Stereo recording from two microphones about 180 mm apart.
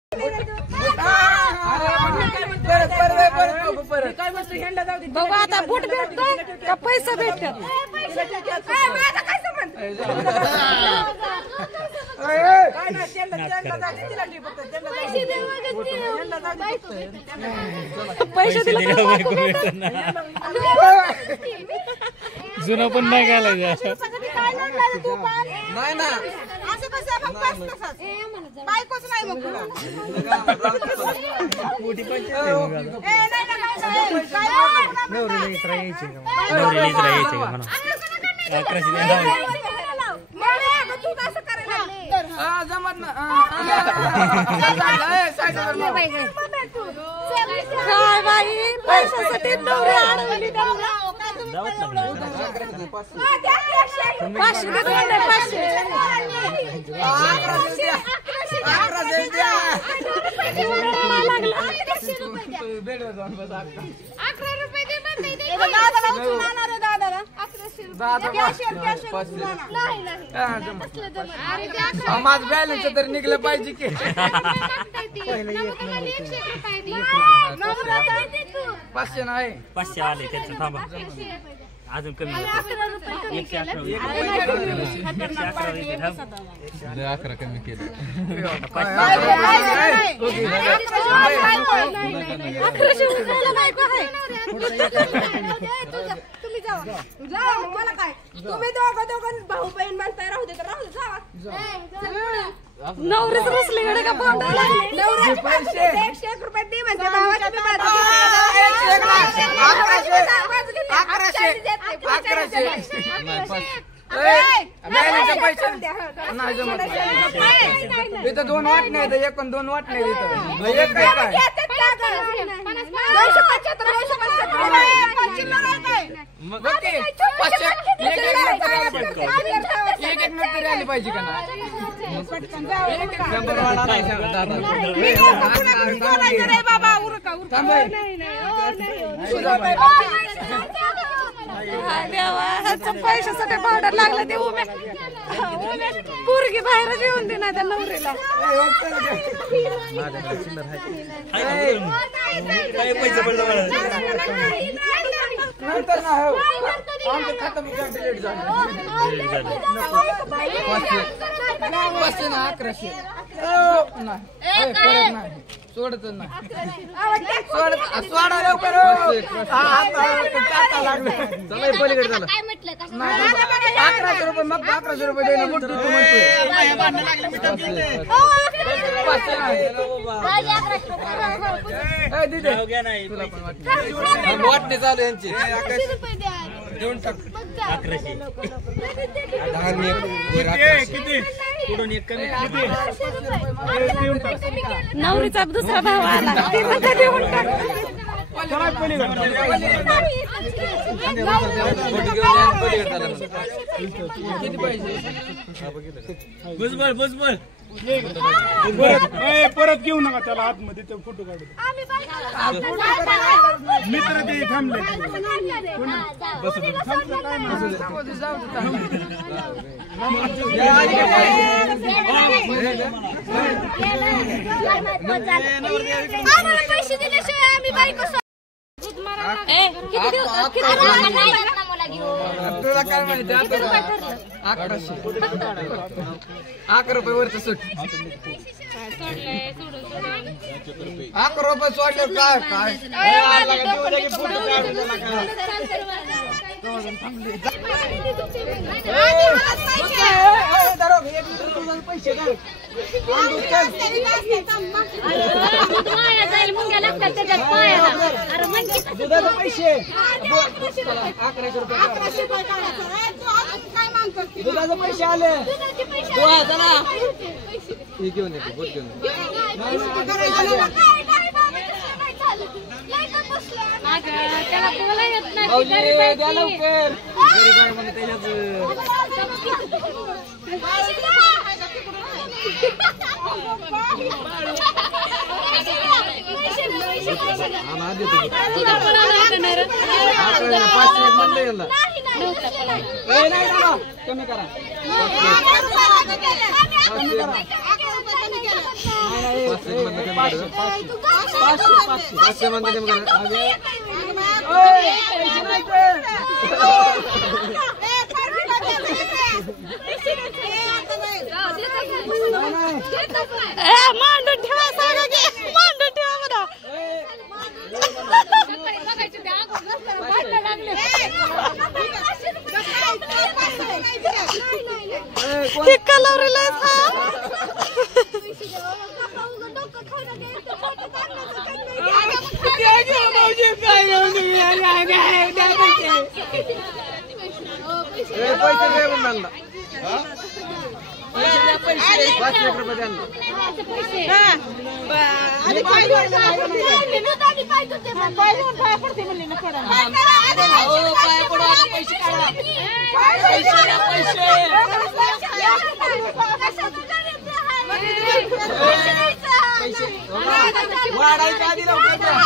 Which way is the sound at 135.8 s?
50° left (ahead or behind).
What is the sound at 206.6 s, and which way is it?
A man's voice, 75° right (ahead or behind).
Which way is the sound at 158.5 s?
5° right (ahead or behind).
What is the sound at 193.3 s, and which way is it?
Speech, centre (ahead or behind).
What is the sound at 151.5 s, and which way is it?
A child's voice, 10° right (ahead or behind).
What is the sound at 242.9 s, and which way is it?
Speech, centre (ahead or behind).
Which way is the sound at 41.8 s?
15° left (ahead or behind).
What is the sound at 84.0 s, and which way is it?
Speech, centre (ahead or behind).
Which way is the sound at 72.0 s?
10° right (ahead or behind).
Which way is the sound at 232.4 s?
30° left (ahead or behind).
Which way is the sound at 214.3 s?
5° right (ahead or behind).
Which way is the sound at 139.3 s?
15° left (ahead or behind).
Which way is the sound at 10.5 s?
75° right (ahead or behind).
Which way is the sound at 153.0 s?
25° left (ahead or behind).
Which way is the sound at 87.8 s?
10° right (ahead or behind).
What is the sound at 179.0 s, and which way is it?
Speech, 10° left (ahead or behind).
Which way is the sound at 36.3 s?
10° right (ahead or behind).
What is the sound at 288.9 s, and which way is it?
A child's voice, 45° right (ahead or behind).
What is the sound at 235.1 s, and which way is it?
Speech, 15° left (ahead or behind).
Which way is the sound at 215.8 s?
25° left (ahead or behind).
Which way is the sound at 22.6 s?
30° right (ahead or behind).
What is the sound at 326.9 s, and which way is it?
Snicker, 25° right (ahead or behind).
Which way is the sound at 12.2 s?
5° right (ahead or behind).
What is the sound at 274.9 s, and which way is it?
Speech, 65° right (ahead or behind).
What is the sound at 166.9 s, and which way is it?
Speech, centre (ahead or behind).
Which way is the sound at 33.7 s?
10° right (ahead or behind).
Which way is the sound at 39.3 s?
Centre (ahead or behind).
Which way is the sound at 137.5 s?
35° left (ahead or behind).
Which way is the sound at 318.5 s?
50° right (ahead or behind).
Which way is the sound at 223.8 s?
25° left (ahead or behind).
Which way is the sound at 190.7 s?
90° right.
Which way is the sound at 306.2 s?
30° right (ahead or behind).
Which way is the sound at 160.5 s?
5° right (ahead or behind).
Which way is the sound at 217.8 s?
15° left (ahead or behind).